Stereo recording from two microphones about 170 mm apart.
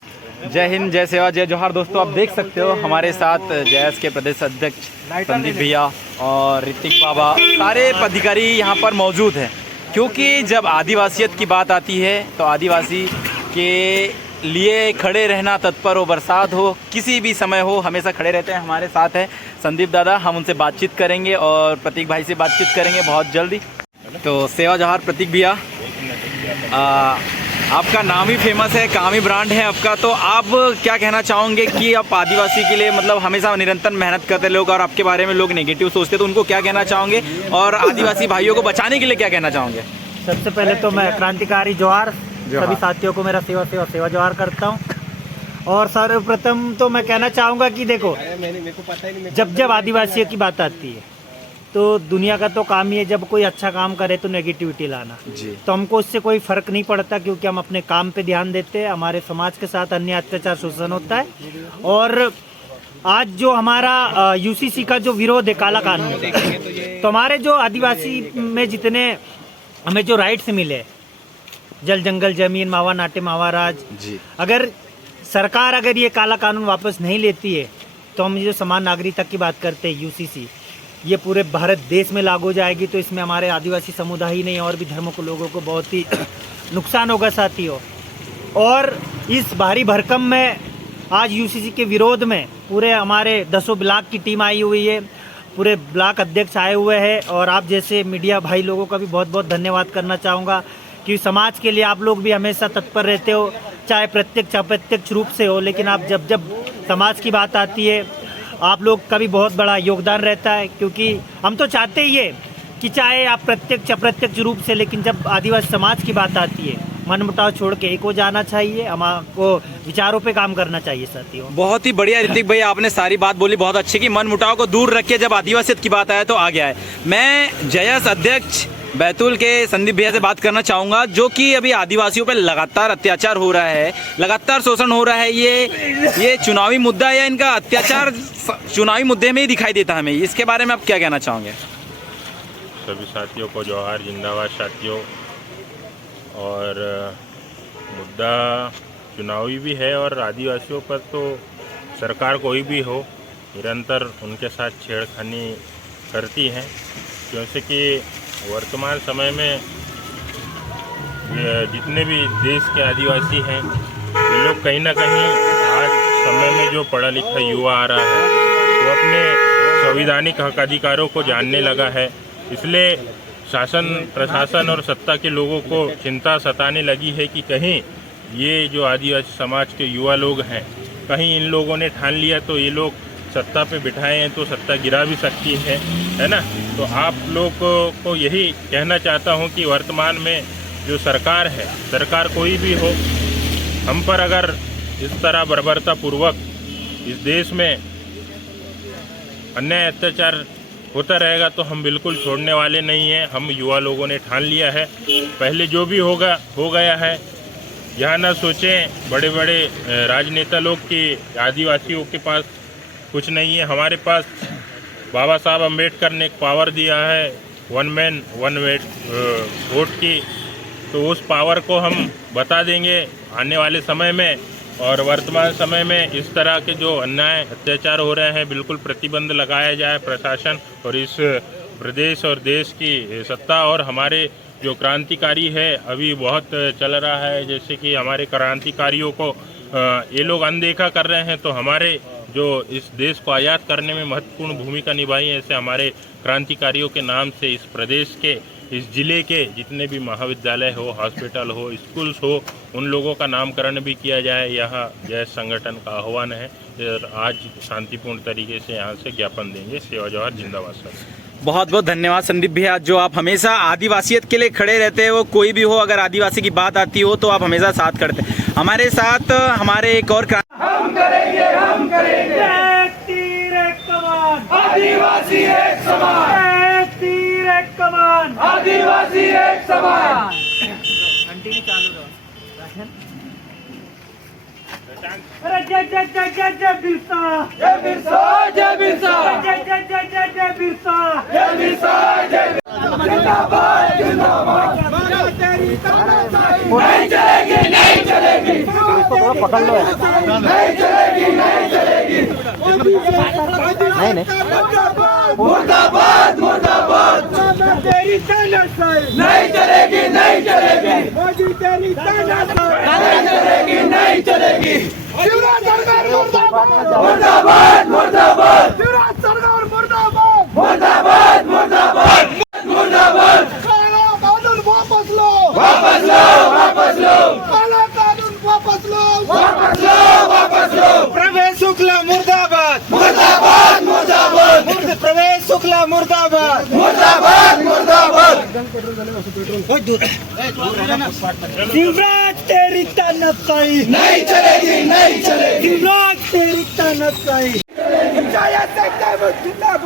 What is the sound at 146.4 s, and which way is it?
Speech, 10° right (ahead or behind).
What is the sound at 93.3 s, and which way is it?
Speech, centre (ahead or behind).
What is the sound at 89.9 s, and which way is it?
A man's voice, centre (ahead or behind).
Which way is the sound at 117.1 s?
10° right (ahead or behind).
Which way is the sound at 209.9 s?
5° right (ahead or behind).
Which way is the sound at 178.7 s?
5° right (ahead or behind).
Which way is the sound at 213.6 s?
10° right (ahead or behind).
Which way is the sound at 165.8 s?
40° left (ahead or behind).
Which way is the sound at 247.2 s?
50° right (ahead or behind).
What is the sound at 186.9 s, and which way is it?
Speech, 5° right (ahead or behind).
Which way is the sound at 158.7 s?
Centre (ahead or behind).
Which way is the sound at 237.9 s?
5° right (ahead or behind).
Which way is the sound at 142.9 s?
5° right (ahead or behind).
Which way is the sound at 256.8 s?
5° right (ahead or behind).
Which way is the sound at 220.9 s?
10° right (ahead or behind).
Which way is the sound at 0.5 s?
5° right (ahead or behind).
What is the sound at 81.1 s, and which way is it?
Speech, 10° right (ahead or behind).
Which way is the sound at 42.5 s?
Centre (ahead or behind).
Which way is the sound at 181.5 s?
10° right (ahead or behind).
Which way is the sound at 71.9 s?
5° right (ahead or behind).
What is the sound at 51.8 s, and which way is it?
Speech, 10° right (ahead or behind).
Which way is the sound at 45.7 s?
20° right (ahead or behind).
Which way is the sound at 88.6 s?
15° right (ahead or behind).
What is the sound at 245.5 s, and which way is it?
Speech, centre (ahead or behind).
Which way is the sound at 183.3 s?
15° right (ahead or behind).